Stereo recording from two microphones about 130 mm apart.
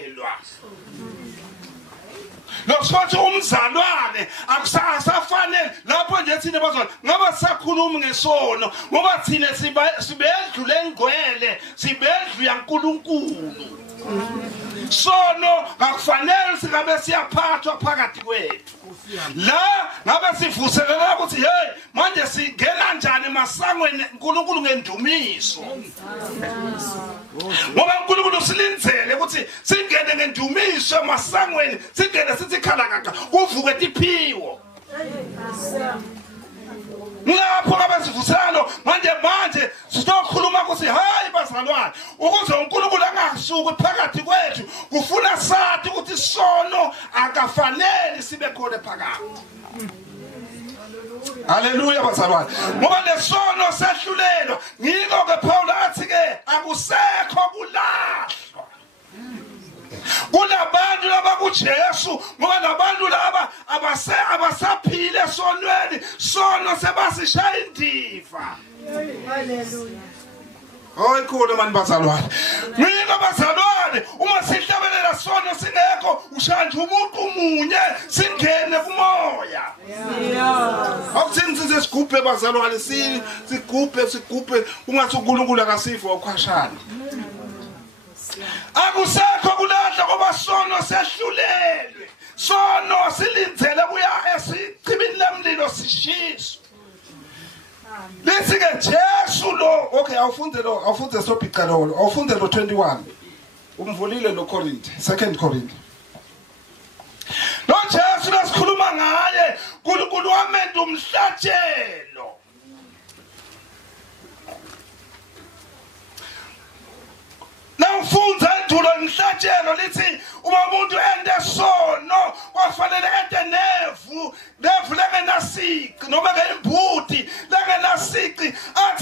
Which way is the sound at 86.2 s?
25° left (ahead or behind).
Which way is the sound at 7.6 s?
25° left (ahead or behind).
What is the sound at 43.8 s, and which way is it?
A man's voice, 25° left (ahead or behind).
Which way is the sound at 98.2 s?
20° left (ahead or behind).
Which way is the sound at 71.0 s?
Centre (ahead or behind).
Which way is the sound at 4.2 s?
25° left (ahead or behind).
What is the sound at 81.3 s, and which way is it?
Speech, 25° left (ahead or behind).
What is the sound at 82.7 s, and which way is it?
Speech, centre (ahead or behind).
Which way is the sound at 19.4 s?
25° left (ahead or behind).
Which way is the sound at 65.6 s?
25° left (ahead or behind).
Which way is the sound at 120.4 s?
20° left (ahead or behind).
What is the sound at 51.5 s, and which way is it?
A man's voice, 20° left (ahead or behind).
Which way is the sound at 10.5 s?
25° left (ahead or behind).